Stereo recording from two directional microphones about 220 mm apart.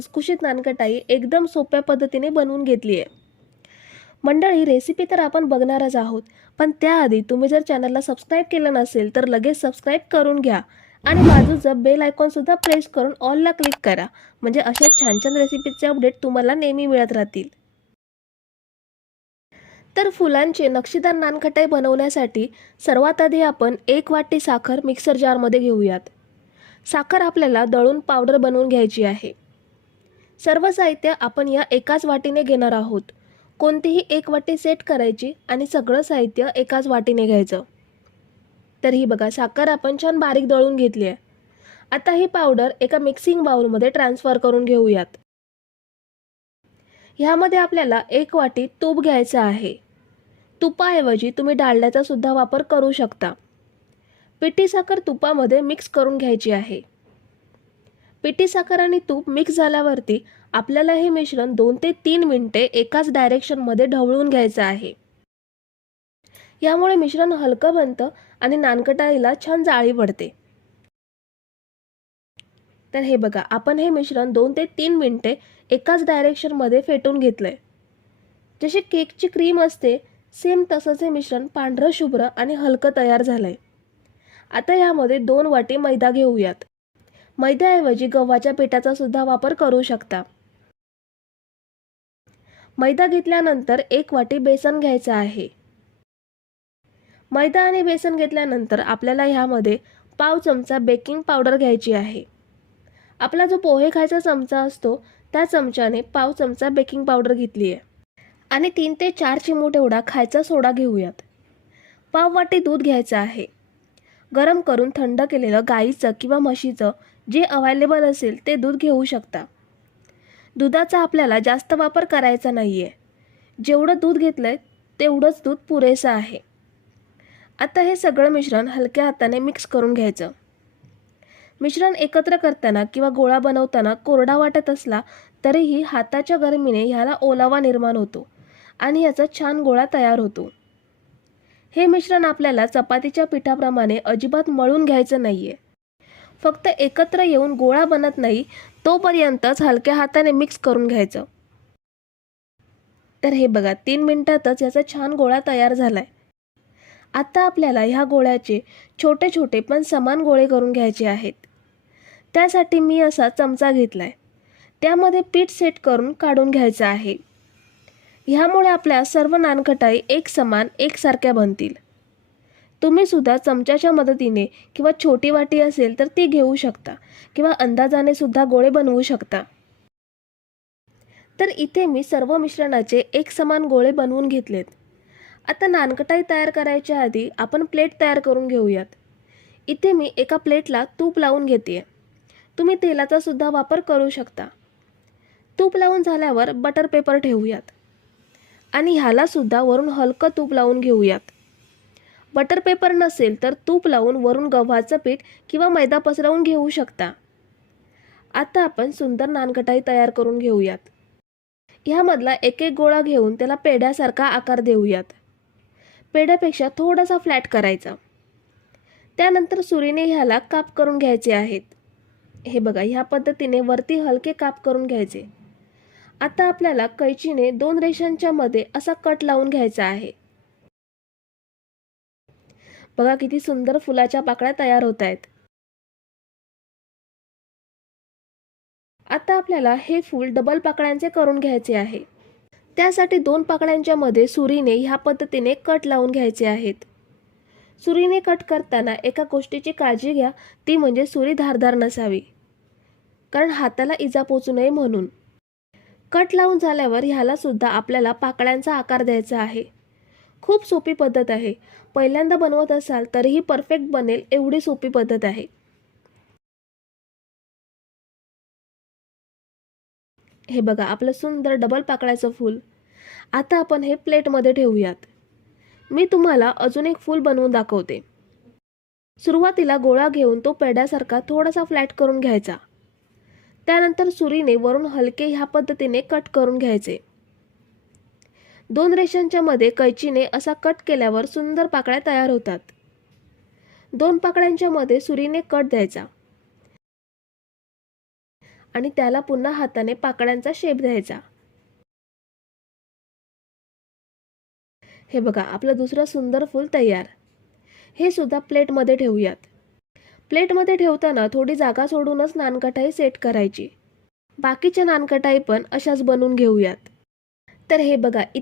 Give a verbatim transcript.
खुसखुशीत नानकटाई एकदम सोप्या पद्धतीने बनवून घेतली आहे. मंडळी, रेसिपी तर आपण बघणारच आहोत, पण त्याआधी तुम्ही जर चॅनलला सबस्क्राईब केलं नसेल तर लगेच सबस्क्राईब करून घ्या आणि बाजूचं बेल आयकॉनसुद्धा प्रेस करून ऑलला क्लिक करा, म्हणजे अशा छान छान रेसिपीचे अपडेट तुम्हाला नेहमी मिळत राहतील. तर फुलांचे नक्षीदार नानकटाई बनवण्यासाठी सर्वात आधी आपण एक वाटी साखर मिक्सर जारमध्ये घेऊयात. साखर आपल्याला दळून पावडर बनवून घ्यायची आहे. सर्व साहित्य आपण या एकाच वाटीने घेणार आहोत. कोणतीही एक वाटी सेट करायची आणि सगळं साहित्य एकाच वाटीने घ्यायचं. तर ही बघा, साखर आपण छान बारीक दळून घेतली आहे. आता ही पावडर एका मिक्सिंग बाउलमध्ये ट्रान्सफर करून घेऊयात. ह्यामध्ये आपल्याला एक वाटी तूप घ्यायचं आहे. तुपाऐवजी तुम्ही डालड्याचा सुद्धा वापर करू शकता. पिठी साखर तुपामध्ये मिक्स करून घ्यायची आहे. पिठी साखर आणि तूप मिक्स झाल्यावरती आपल्याला हे मिश्रण दोन ते तीन मिनिटे एकाच डायरेक्शनमध्ये ढवळून घ्यायचं आहे. यामुळे मिश्रण हलकं बनतं आणि नानकटाईला छान जाळी पडते. तर हे बघा, आपण हे मिश्रण दोन ते तीन मिनिटे एकाच डायरेक्शनमध्ये फेटून घेतलंय. जशी केकची क्रीम असते सेम तसंच हे मिश्रण पांढरं शुभ्र आणि हलकं तयार झालंय. आता यामध्ये दोन वाटी मैदा घेऊयात. मैद्याऐवजी गव्हाच्या पिठाचा सुद्धा वापर करू शकता. मैदा घेतल्यानंतर एक वाटी बेसन घ्यायचं आहे. मैदा आणि बेसन घेतल्यानंतर आपल्याला ह्यामध्ये पाव चमचा बेकिंग पावडर घ्यायची आहे. आपला जो पोहे खायचा चमचा असतो त्या चमच्याने पाव चमचा बेकिंग पावडर घेतली आहे. आणि तीन ते चार चिमूट एवढा खायचा सोडा घेऊयात. पाव वाटी दूध घ्यायचं आहे. गरम करून थंड केलेलं गाईचं किंवा म्हशीचं जे अवेलेबल असेल ते दूध घेऊ शकता. दुधाचा आपल्याला जास्त वापर करायचा नाही आहे. जेवढं दूध घेतलंय तेवढंच दूध पुरेसं आहे. आता हे सगळं मिश्रण हलक्या हाताने मिक्स करून घ्यायचं. मिश्रण एकत्र करताना किंवा गोळा बनवताना कोरडा वाटत असला तरीही हाताच्या गरमीने ह्याला ओलावा निर्माण होतो आणि याचा छान गोळा तयार होतो. हे मिश्रण आपल्याला चपातीच्या पिठाप्रमाणे अजिबात मळून घ्यायचं नाहीये. फक्त एकत्र येऊन गोळा बनत नाही तोपर्यंतच हलक्या हाताने मिक्स करून घ्यायचं. तर हे बघा, तीन मिनिटातच याचा छान गोळा तयार झालाय. आता आपल्याला ह्या गोळ्याचे छोटे छोटे पण समान गोळे करून घ्यायचे आहेत. त्यासाठी मी असा चमचा घेतलाय. त्यामध्ये पीठ सेट करून काढून घ्यायचं आहे. ह्यामुळे आपल्या सर्व नानकटाई एक समान एकसारख्या बनतील. तुम्ही सुद्धा चमच्याच्या मदतीने किंवा छोटी वाटी असेल तर ती घेऊ शकता किंवा अंदाजाने सुद्धा गोळे बनवू शकता। तर इथे मी सर्व मिश्रणाचे एक समान गोळे बनवून घेतलेत। आता नानकटाई तयार करायच्या आधी आपण प्लेट तयार करून घेऊयात। इथे मी एका प्लेटला तूप लावून घेते। तुम्ही तेलाचा सुद्धा वापर करू शकता। तूप लावून झाल्यावर बटर पेपर ठेवूयात आणि ह्याला सुद्धा वरून हलकं तूप लावून घेऊयात। बटर पेपर नसेल तर तूप लावून वरून गव्हाचं पीठ किंवा मैदा पसरवून घेऊ शकता। आता आपण सुंदर नानकटाई तयार करून घेऊयात। ह्यामधला एक एक गोळा घेऊन त्याला पेढ्यासारखा आकार देऊयात। पेढ्यापेक्षा थोडासा फ्लॅट करायचा। त्यानंतर सुरीने ह्याला काप करून घ्यायचे आहेत। हे बघा, ह्या पद्धतीने वरती हलके काप करून घ्यायचे। आता आपल्याला कैचीने दोन रेषांच्या मध्ये असा कट लावून घ्यायचा आहे। बघा किती सुंदर फुलाच्या पाकळ्या तयार होत आहेत। आता आपल्याला हे फूल डबल पाकळ्यांचे करून घ्यायचे आहे। त्यासाठी दोन पाकळ्यांच्या मध्ये सुरीने ह्या पद्धतीने कट लावून घ्यायचे आहेत। सुरीने कट करताना एका गोष्टीची काळजी घ्या, ती म्हणजे सुरी धारदार नसावी, कारण हाताला इजा पोचू नये म्हणून। कट लावून झाल्यावर ह्याला सुद्धा आपल्याला पाकळ्यांचा आकार द्यायचा आहे। खूप सोपी पद्धत आहे। पहिल्यांदा बनवत असाल तरीही परफेक्ट बनेल एवढी सोपी पद्धत आहे। हे बघा आपलं सुंदर डबल पाकळ्याचं फूल। आता आपण हे प्लेटमध्ये ठेवूयात। मी तुम्हाला अजून एक फूल बनवून दाखवते। सुरुवातीला गोळा घेऊन तो पेढ्यासारखा थोडासा फ्लॅट करून घ्यायचा। त्यानंतर सुरीने वरून हलके ह्या पद्धतीने कट करून घ्यायचे। दोन रेषांच्या मध्ये कैचीने असा कट केल्यावर सुंदर पाकळ्या तयार होतात। दोन पाकळ्यांच्या मध्ये सुरीने कट द्यायचा आणि त्याला पुन्हा हाताने पाकळ्यांचा शेप द्यायचा। हे बघा आपलं दुसरं सुंदर फूल तयार। हे सुद्धा प्लेटमध्ये ठेवूयात। प्लेटमध्ये ठेवताना थोडी जागा सोडूनच नानकटाई सेट करायची। बाकीच्या नानकटाई पण अशाच बनवून घेऊयात। तर हे बघा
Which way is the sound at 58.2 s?
40° left (ahead or behind).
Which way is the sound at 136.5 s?
45° left (ahead or behind).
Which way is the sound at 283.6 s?
40° left (ahead or behind).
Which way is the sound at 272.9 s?
40° left (ahead or behind).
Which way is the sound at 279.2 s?
35° left (ahead or behind).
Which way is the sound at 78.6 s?
35° left (ahead or behind).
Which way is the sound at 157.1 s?
45° left (ahead or behind).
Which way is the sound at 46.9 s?
40° left (ahead or behind).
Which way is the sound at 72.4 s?
40° left (ahead or behind).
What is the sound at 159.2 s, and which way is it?
Speech, 40° left (ahead or behind).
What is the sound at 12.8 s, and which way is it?
A woman's voice, 30° left (ahead or behind).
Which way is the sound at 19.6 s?
35° left (ahead or behind).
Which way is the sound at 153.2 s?
45° left (ahead or behind).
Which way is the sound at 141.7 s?
45° left (ahead or behind).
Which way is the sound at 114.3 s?
40° left (ahead or behind).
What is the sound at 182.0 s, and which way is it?
A woman's voice, 35° left (ahead or behind).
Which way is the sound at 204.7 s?
40° left (ahead or behind).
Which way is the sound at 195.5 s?
40° left (ahead or behind).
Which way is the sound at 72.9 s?
40° left (ahead or behind).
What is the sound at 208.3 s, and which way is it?
A woman's voice, 45° left (ahead or behind).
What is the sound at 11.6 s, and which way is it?
A woman's voice, 35° left (ahead or behind).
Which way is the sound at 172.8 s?
40° left (ahead or behind).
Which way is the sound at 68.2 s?
40° left (ahead or behind).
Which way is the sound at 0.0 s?
30° left (ahead or behind).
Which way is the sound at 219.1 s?
40° left (ahead or behind).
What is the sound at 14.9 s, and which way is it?
A woman's voice, 35° left (ahead or behind).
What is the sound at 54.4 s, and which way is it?
A woman's voice, 35° left (ahead or behind).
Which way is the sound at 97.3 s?
40° left (ahead or behind).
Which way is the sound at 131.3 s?
45° left (ahead or behind).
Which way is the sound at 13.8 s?
40° left (ahead or behind).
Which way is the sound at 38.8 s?
40° left (ahead or behind).